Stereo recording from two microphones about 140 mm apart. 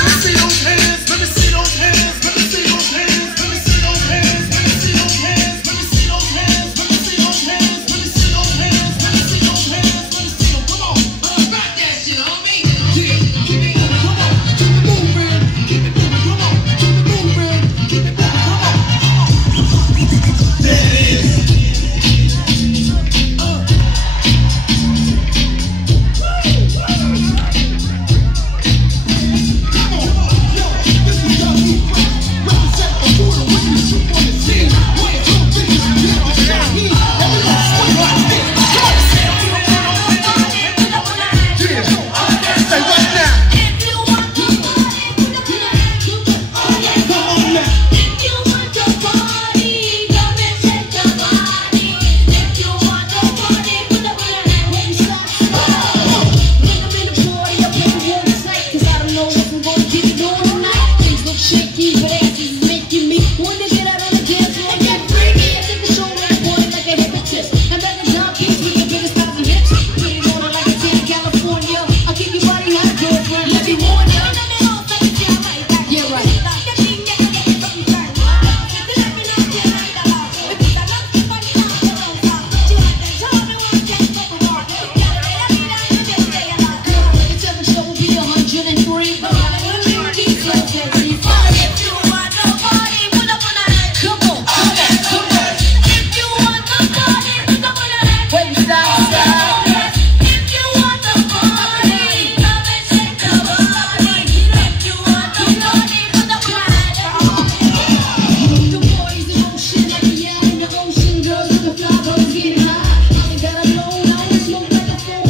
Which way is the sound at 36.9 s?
30° left (ahead or behind).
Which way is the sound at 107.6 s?
50° left (ahead or behind).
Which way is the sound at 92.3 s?
10° left (ahead or behind).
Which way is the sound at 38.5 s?
5° left (ahead or behind).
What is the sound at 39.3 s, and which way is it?
Music, 10° left (ahead or behind).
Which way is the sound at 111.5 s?
65° left (ahead or behind).